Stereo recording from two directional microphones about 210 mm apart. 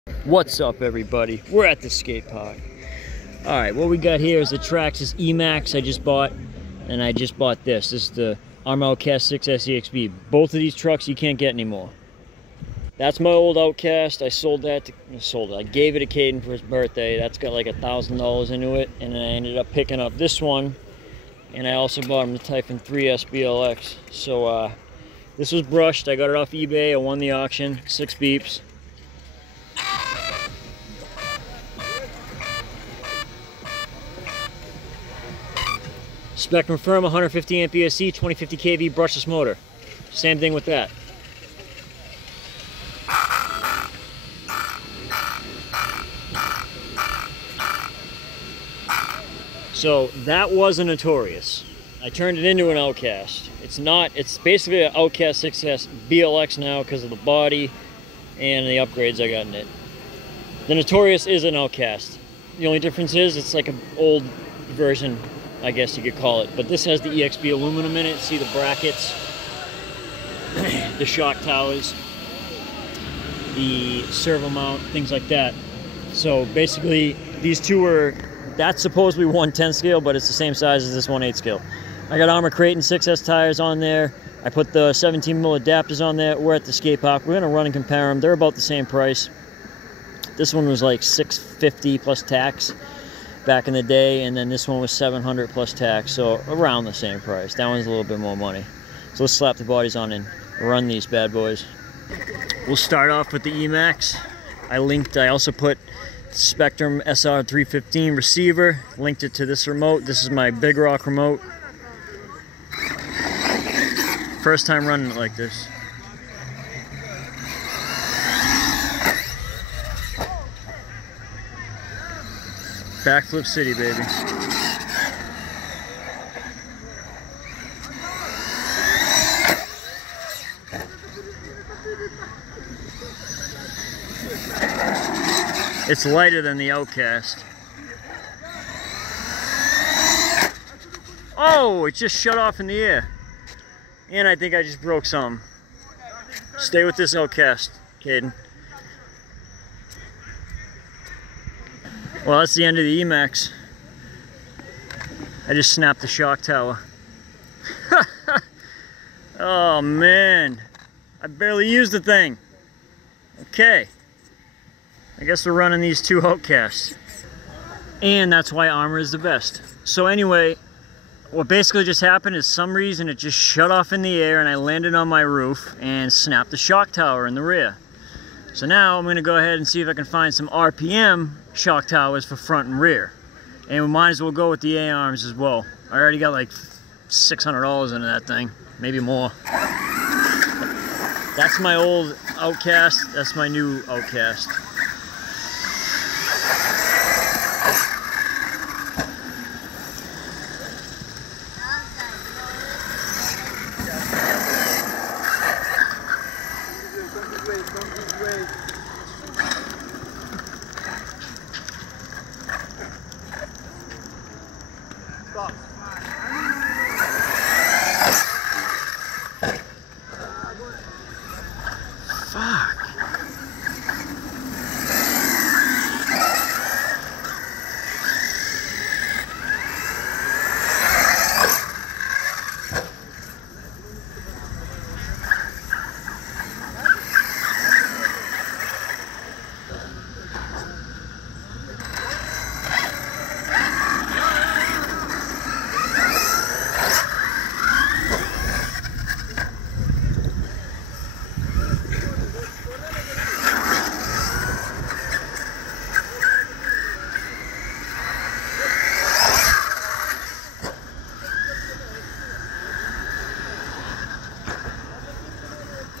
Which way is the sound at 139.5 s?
10° left (ahead or behind).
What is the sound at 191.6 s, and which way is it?
Speech, 10° left (ahead or behind).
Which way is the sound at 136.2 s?
10° left (ahead or behind).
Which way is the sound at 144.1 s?
10° left (ahead or behind).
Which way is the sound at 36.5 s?
5° left (ahead or behind).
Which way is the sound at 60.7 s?
5° left (ahead or behind).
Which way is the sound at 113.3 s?
30° left (ahead or behind).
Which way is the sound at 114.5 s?
5° left (ahead or behind).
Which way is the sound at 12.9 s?
10° left (ahead or behind).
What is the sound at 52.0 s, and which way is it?
Speech, 10° left (ahead or behind).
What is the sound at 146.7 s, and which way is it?
Speech, 10° left (ahead or behind).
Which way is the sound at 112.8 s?
5° left (ahead or behind).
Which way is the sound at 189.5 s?
25° left (ahead or behind).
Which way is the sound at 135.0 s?
25° left (ahead or behind).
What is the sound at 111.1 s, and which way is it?
Speech, 45° left (ahead or behind).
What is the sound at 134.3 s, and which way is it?
Vehicle, 5° left (ahead or behind).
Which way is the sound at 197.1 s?
Centre (ahead or behind).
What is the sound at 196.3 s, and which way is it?
Squeal, 10° left (ahead or behind).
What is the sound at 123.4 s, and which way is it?
Speech, 5° left (ahead or behind).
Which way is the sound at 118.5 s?
5° left (ahead or behind).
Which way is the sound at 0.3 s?
5° left (ahead or behind).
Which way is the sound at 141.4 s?
5° left (ahead or behind).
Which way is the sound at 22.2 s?
5° left (ahead or behind).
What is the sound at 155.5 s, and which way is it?
Speech, 10° left (ahead or behind).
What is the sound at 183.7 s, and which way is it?
Speech, 10° left (ahead or behind).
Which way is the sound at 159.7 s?
5° left (ahead or behind).